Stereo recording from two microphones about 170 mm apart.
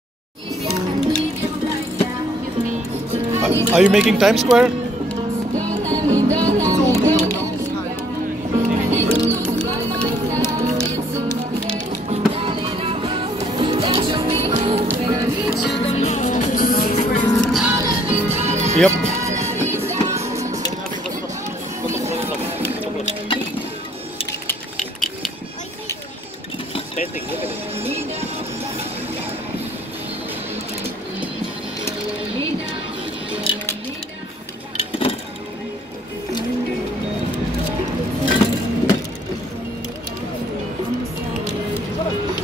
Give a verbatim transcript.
Uh, are you making Times Square? Yep. Testing, look at it.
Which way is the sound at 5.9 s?
20° right (ahead or behind).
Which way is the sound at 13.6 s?
30° right (ahead or behind).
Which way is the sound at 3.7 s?
5° right (ahead or behind).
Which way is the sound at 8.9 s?
15° right (ahead or behind).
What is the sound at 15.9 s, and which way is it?
Music, 40° left (ahead or behind).